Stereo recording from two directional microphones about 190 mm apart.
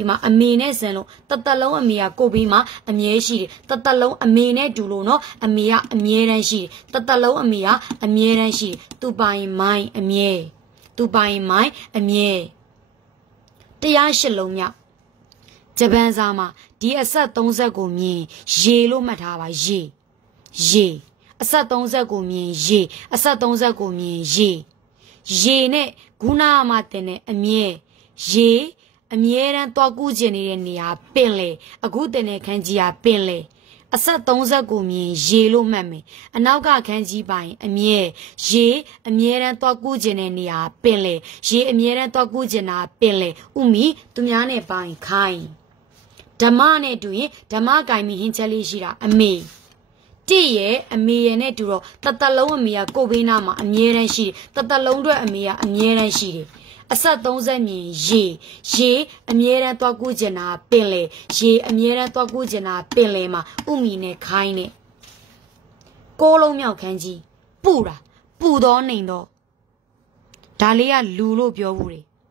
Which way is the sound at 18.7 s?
40° right (ahead or behind).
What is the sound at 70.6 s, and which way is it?
A woman's voice, 55° right (ahead or behind).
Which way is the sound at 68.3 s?
45° right (ahead or behind).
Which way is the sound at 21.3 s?
35° right (ahead or behind).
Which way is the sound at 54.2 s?
25° right (ahead or behind).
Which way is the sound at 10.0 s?
35° right (ahead or behind).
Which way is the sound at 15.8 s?
40° right (ahead or behind).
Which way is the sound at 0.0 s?
25° right (ahead or behind).